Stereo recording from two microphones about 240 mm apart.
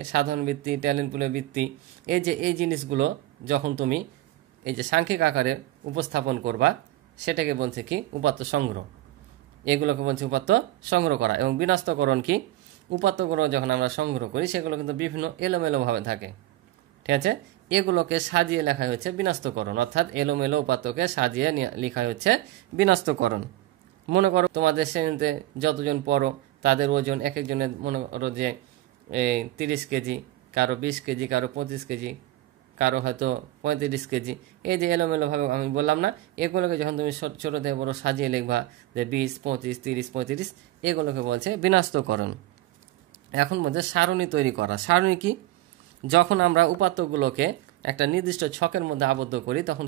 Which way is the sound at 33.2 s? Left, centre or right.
Right.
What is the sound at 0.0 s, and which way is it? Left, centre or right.
Speech, right.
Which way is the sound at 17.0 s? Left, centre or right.
Right.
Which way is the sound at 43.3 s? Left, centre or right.
Right.